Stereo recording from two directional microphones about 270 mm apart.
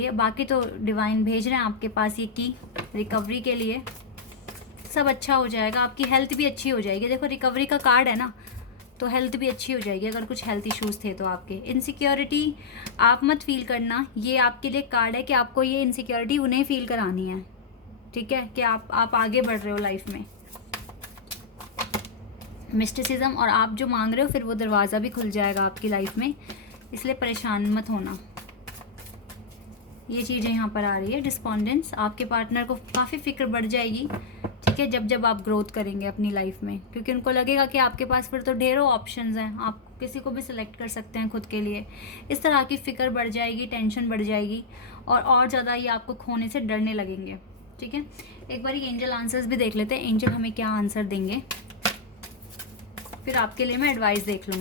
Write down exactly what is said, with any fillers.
ये बाकी तो डिवाइन भेज रहे हैं आपके पास ये की रिकवरी के लिए। सब अच्छा हो जाएगा, आपकी हेल्थ भी अच्छी हो जाएगी। देखो रिकवरी का कार्ड है ना, तो हेल्थ भी अच्छी हो जाएगी। अगर कुछ हेल्थ इश्यूज़ थे तो आपके इनसिक्योरिटी आप मत फील करना, ये आपके लिए कार्ड है कि आपको ये इनसिक्योरिटी उन्हें फील करानी है, ठीक है, कि आप आप आगे बढ़ रहे हो लाइफ में। मिस्टिसिज्म और आप जो मांग रहे हो फिर वो दरवाज़ा भी खुल जाएगा आपकी लाइफ में, इसलिए परेशान मत होना। ये चीज़ें यहाँ पर आ रही है। डिस्पोंडेंस, आपके पार्टनर को काफ़ी फिक्र बढ़ जाएगी, ठीक है, जब जब आप ग्रोथ करेंगे अपनी लाइफ में, क्योंकि उनको लगेगा कि आपके पास फिर तो ढेरों ऑप्शंस हैं, आप किसी को भी सिलेक्ट कर सकते हैं खुद के लिए। इस तरह की फ़िक्र बढ़ जाएगी, टेंशन बढ़ जाएगी और और ज़्यादा ये आपको खोने से डरने लगेंगे, ठीक है। एक बार एंजल आंसर्स भी देख लेते हैं, एंजल हमें क्या आंसर देंगे, फिर आपके लिए मैं एडवाइस देख लूँगी।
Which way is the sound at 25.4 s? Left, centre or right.
Left.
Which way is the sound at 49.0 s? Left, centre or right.
Left.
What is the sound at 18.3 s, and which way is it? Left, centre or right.
A woman's voice, left.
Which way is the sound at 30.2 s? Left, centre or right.
Left.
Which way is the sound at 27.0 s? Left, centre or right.
Left.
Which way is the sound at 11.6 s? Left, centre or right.
Left.